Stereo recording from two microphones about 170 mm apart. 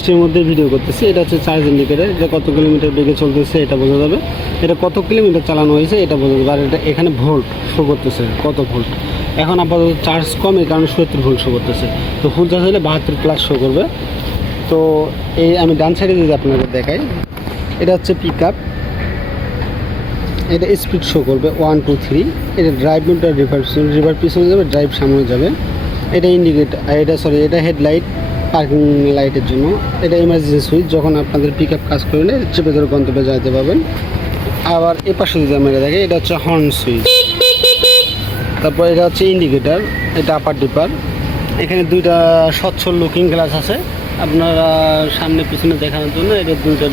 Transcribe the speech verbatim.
এর মধ্যে ভিডিও করতেছি। এটা হচ্ছে চার্জ ইন্ডিকেটর, এটা কত কিলোমিটার বেগে চলতেছে এটা বোঝা যাবে, এটা কত কিলোমিটার চালানো হয়েছে এটা বোঝা যাবে, আর এটা এখানে ভোল্ট শো করতেছে কত ভোল্ট। এখন আপাতত চার্জ কম, এই কারণে সত্তর ভোল্ট শো করতেছে, তো ফুল চার্জ হলে বাহাত্তর প্লাস শো করবে। তো এই আমি ডান সাইডে যদি আপনাদের দেখাই, এটা হচ্ছে পিক আপ, এটা স্পিড শো করবে ওয়ান টু থ্রি, এটা ড্রাইভ মোডটা রিভার্স রিভার পিছনে যাবে, ড্রাইভ সামনে যাবে। এটা ইন্ডিকেটর, এটা সরি এটা হেডলাইট পার্কিং লাইটের জন্য। এটা ইমার্জেন্সি সুইচ, যখন আপনাদের পিক আপ কাজ করলে চেপে ধরে গন্তব্যে যাইতে পারবেন। আবার এ পাশে যদি আমরা দেখি, এটা হচ্ছে হর্ন সুইচ। তারপর এটা হচ্ছে ইন্ডিকেটর, এটা আপার ডিপার। এখানে দুইটা স্বচ্ছ লুকিং গ্লাস আছে আপনারা সামনে পিছনে দেখানোর জন্য, এটা দুইটা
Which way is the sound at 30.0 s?
Centre (ahead or behind).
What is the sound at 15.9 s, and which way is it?
Speech, 5° left (ahead or behind).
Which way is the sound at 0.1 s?
20° left (ahead or behind).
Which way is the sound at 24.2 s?
Centre (ahead or behind).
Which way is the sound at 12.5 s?
25° left (ahead or behind).